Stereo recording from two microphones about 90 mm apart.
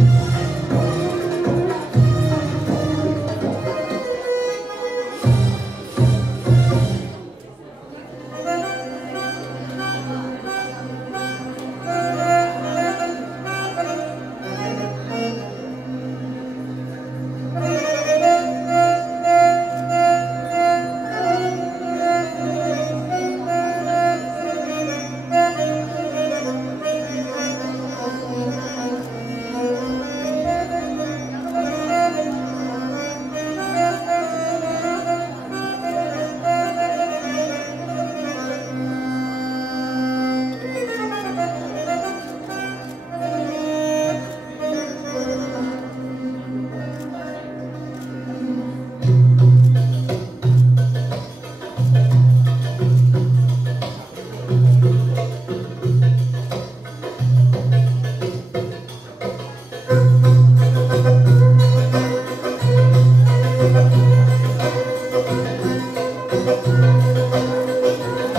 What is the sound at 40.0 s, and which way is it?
Music, 35° right (ahead or behind).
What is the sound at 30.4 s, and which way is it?
Music, 25° right (ahead or behind).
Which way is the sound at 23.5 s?
25° right (ahead or behind).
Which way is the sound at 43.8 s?
25° right (ahead or behind).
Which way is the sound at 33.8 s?
25° right (ahead or behind).